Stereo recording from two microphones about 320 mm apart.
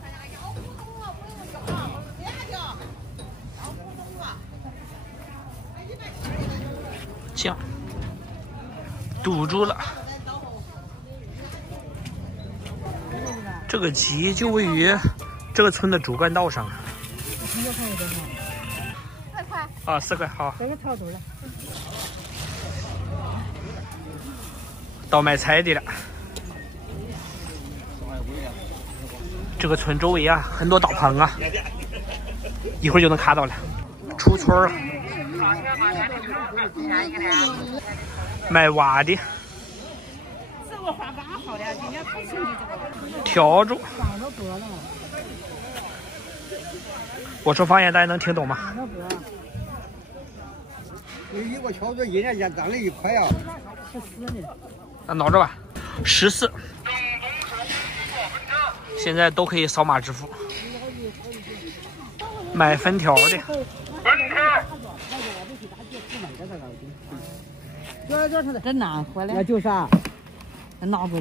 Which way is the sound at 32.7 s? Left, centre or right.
Centre.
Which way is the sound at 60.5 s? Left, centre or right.
Right.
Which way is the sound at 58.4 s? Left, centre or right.
Centre.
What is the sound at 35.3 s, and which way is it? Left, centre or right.
Speech, right.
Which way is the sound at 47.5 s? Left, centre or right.
Centre.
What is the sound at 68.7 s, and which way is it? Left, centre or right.
Speech, centre.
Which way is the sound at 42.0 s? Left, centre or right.
Centre.